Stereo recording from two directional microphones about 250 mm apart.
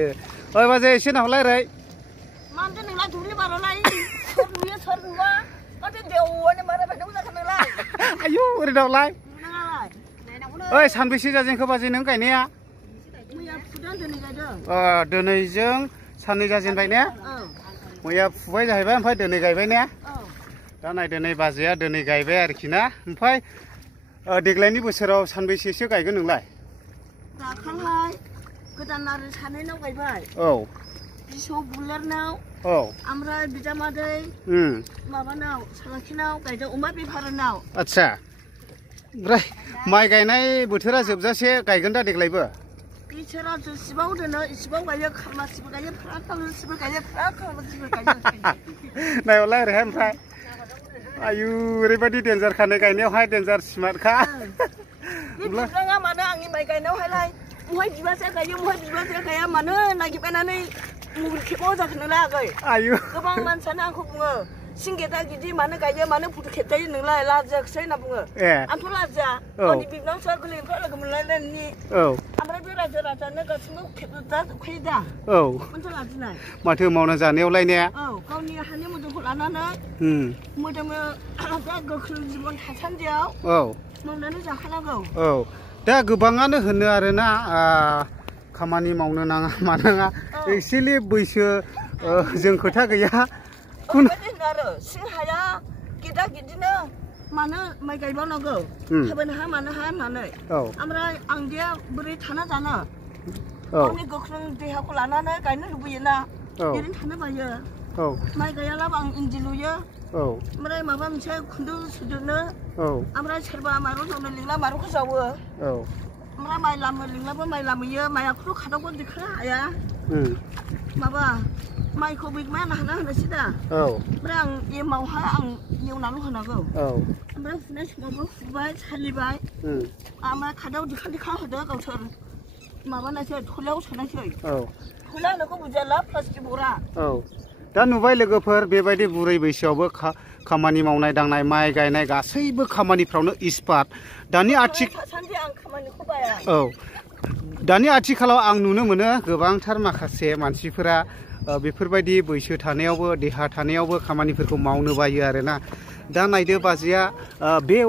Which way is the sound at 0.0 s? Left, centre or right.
Centre.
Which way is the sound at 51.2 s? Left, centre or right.
Centre.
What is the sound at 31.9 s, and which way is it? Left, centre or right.
Speech, centre.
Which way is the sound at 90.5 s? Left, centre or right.
Centre.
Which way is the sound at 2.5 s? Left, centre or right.
Centre.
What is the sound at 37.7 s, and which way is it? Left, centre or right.
Speech, centre.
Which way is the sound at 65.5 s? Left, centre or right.
Centre.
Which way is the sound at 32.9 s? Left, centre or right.
Centre.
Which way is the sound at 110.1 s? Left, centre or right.
Centre.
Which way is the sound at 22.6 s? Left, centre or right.
Centre.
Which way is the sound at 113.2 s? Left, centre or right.
Centre.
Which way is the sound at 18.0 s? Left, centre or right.
Centre.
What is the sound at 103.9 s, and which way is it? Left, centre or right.
Speech, centre.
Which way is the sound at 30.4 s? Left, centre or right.
Centre.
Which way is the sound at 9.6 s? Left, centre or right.
Centre.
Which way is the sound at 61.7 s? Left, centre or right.
Centre.